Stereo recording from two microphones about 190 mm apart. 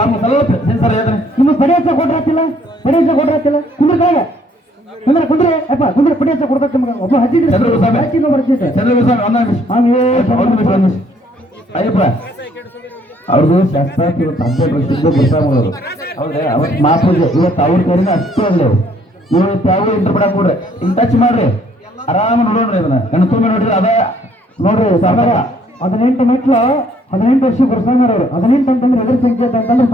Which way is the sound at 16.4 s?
20° left (ahead or behind).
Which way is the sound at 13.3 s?
30° left (ahead or behind).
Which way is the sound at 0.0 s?
35° left (ahead or behind).